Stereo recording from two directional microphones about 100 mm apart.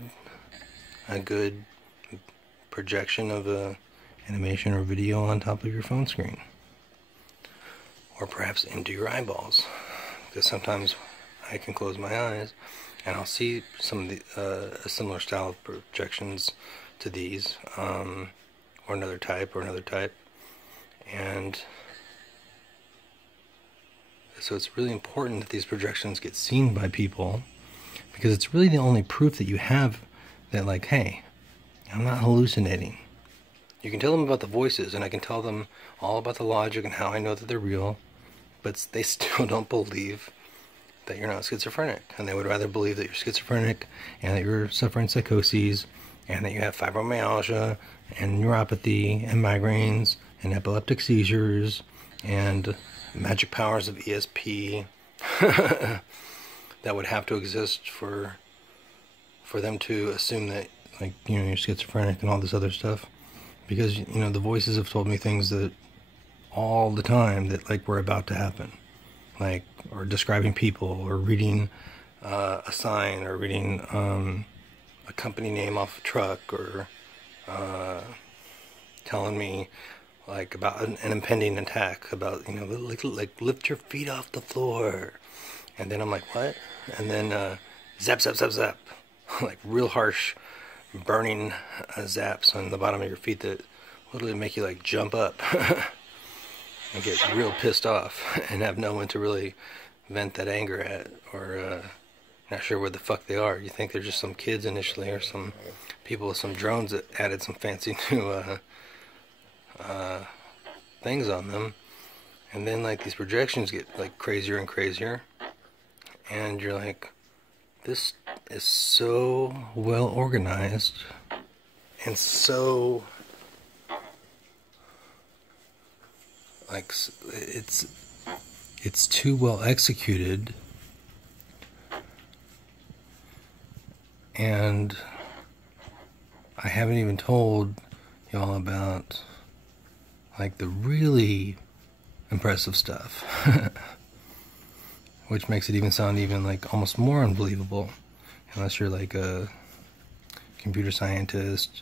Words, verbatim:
a good projection of a animation or video on top of your phone screen, or perhaps into your eyeballs, because sometimes I can close my eyes and I'll see some of the uh, a similar style of projections to these, um, or another type or another type, and so it's really important that these projections get seen by people, because it's really the only proof that you have that, like, hey, I'm not hallucinating. You can tell them about the voices, and I can tell them all about the logic and how I know that they're real, but they still don't believe that you're not schizophrenic, and they would rather believe that you're schizophrenic and that you're suffering psychoses and that you have fibromyalgia and neuropathy and migraines and epileptic seizures and magic powers of E S P that would have to exist for for them to assume that, like, you know, you're schizophrenic and all this other stuff. Because, you know, the voices have told me things that all the time that, like, were about to happen. Like, or describing people, or reading uh, a sign, or reading um, a company name off a truck, or uh, telling me, like, about an, an impending attack, about, you know, like, like, lift your feet off the floor. And then I'm like, what? And then uh, zap, zap, zap, zap. Like, real harsh burning uh, zaps on the bottom of your feet that literally make you, like, jump up and get real pissed off and have no one to really vent that anger at, or uh, not sure where the fuck they are. You think they're just some kids initially, or some people with some drones that added some fancy new uh, uh, things on them, and then, like, these projections get, like, crazier and crazier, and you're like, this is so well organized and so, like, it's it's too well executed, and I haven't even told y'all about, like, the really impressive stuff. Which makes it even sound even, like, almost more unbelievable, unless you're like a computer scientist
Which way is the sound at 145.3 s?
Centre (ahead or behind).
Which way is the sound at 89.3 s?
10° right (ahead or behind).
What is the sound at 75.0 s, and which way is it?
Speech, 5° right (ahead or behind).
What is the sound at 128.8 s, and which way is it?
Speech, 15° left (ahead or behind).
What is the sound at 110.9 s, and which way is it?
Speech, 5° right (ahead or behind).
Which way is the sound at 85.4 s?
5° right (ahead or behind).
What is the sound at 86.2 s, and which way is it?
Speech, 25° right (ahead or behind).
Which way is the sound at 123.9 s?
25° right (ahead or behind).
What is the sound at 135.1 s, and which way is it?
Cough, 20° right (ahead or behind).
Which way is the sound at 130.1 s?
5° left (ahead or behind).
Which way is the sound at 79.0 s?
5° right (ahead or behind).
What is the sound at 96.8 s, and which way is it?
Speech, 25° right (ahead or behind).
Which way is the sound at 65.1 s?
5° left (ahead or behind).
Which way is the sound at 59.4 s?
Centre (ahead or behind).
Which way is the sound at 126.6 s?
10° left (ahead or behind).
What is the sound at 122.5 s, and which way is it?
Speech, 40° left (ahead or behind).